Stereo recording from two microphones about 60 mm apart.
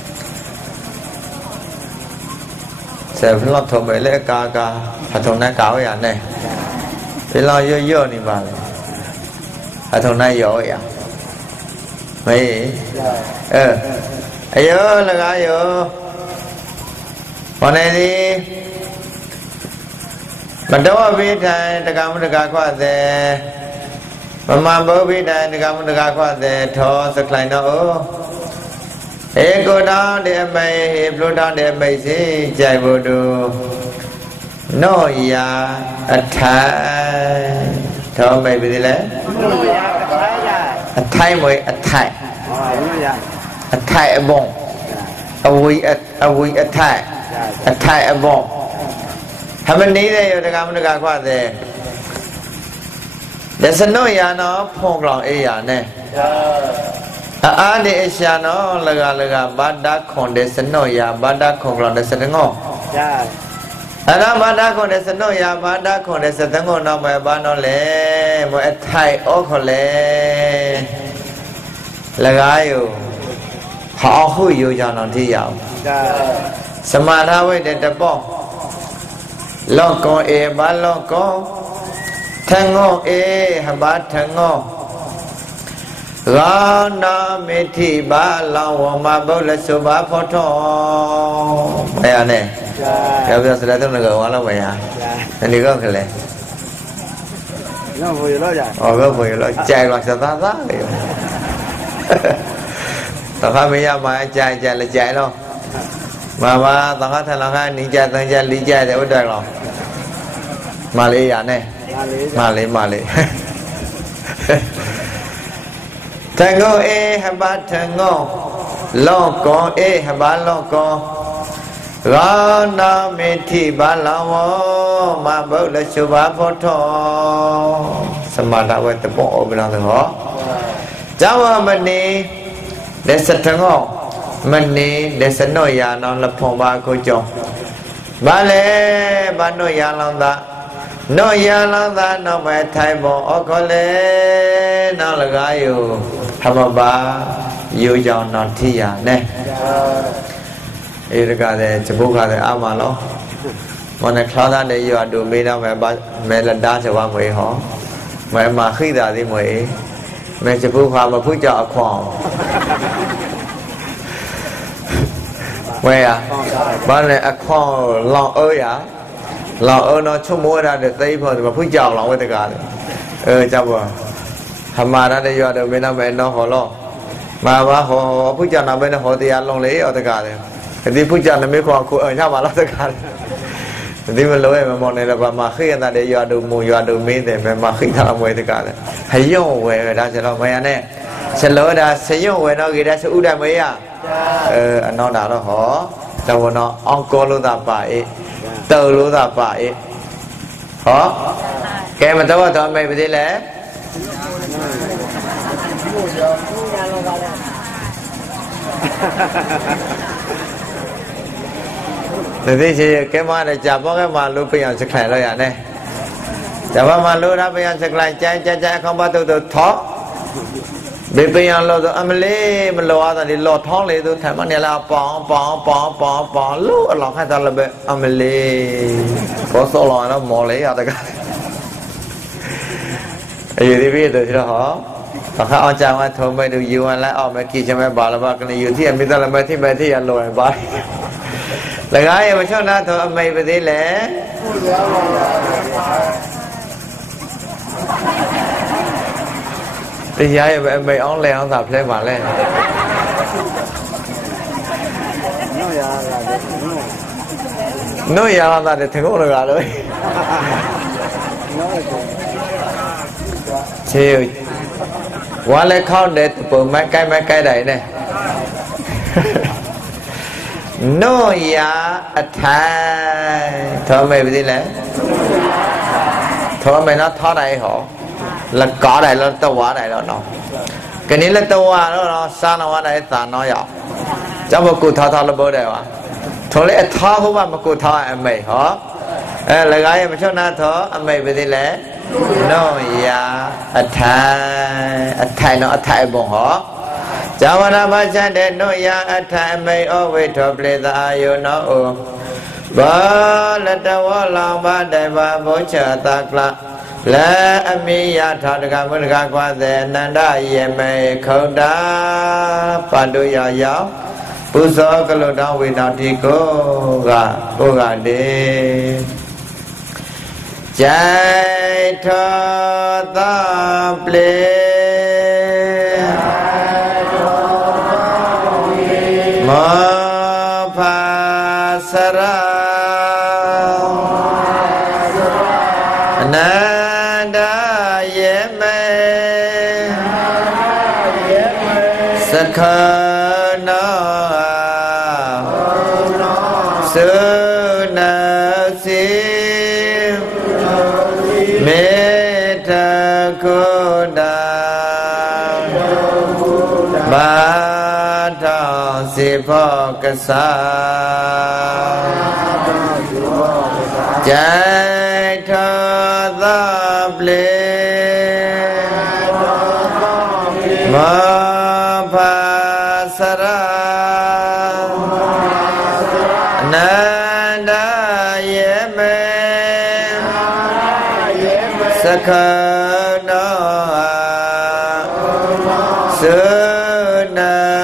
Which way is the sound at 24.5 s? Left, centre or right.
Centre.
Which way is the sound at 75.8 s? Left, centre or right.
Right.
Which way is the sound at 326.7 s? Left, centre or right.
Right.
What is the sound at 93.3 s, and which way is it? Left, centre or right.
Mantra, centre.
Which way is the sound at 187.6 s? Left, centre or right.
Centre.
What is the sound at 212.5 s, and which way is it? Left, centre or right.
A man's voice, centre.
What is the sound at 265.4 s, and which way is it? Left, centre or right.
Mantra, centre.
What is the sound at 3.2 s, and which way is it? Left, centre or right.
Speech, centre.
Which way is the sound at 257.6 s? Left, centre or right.
Right.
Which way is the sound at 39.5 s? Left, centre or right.
Right.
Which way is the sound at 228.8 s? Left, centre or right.
Right.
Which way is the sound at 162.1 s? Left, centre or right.
Right.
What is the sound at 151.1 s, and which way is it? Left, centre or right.
Mantra, centre.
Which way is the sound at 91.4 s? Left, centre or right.
Right.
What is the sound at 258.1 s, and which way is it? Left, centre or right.
A man's voice, centre.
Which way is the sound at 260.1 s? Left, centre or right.
Right.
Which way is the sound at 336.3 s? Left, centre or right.
Centre.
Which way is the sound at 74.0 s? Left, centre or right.
Centre.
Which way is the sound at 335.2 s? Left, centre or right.
Right.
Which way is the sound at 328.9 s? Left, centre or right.
Right.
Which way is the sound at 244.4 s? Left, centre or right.
Right.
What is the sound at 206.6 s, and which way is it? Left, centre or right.
Speech, right.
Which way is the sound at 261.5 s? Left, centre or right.
Right.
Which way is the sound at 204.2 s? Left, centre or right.
Right.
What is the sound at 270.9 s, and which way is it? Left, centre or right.
Mantra, centre.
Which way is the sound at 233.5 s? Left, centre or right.
Centre.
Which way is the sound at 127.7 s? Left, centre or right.
Right.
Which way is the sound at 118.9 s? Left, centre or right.
Centre.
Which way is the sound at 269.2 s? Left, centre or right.
Centre.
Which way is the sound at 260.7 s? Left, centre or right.
Right.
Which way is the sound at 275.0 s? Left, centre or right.
Right.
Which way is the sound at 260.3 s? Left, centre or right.
Centre.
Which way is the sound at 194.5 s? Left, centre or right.
Centre.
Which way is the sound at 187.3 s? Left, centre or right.
Right.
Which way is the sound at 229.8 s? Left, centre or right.
Centre.